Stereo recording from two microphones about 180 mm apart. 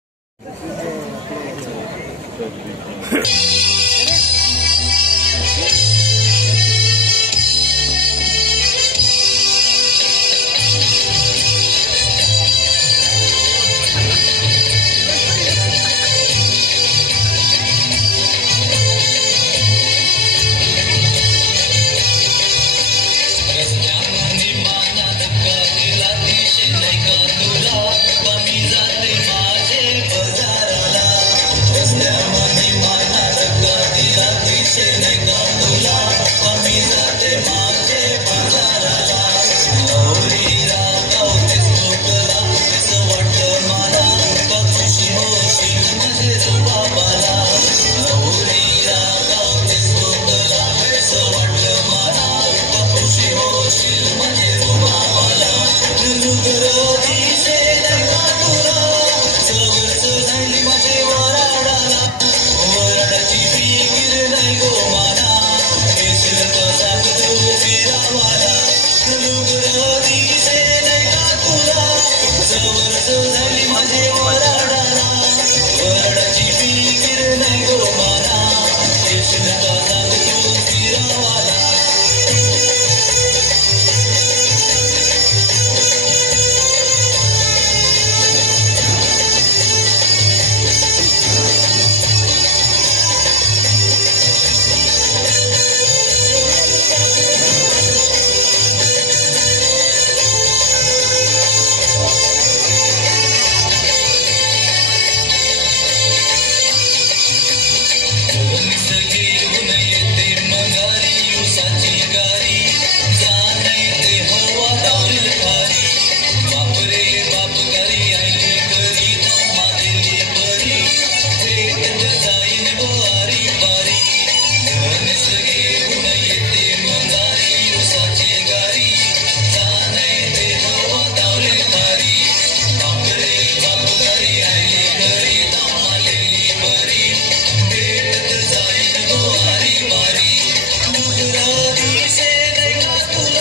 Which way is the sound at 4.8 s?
60° right (ahead or behind).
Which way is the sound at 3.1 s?
25° right (ahead or behind).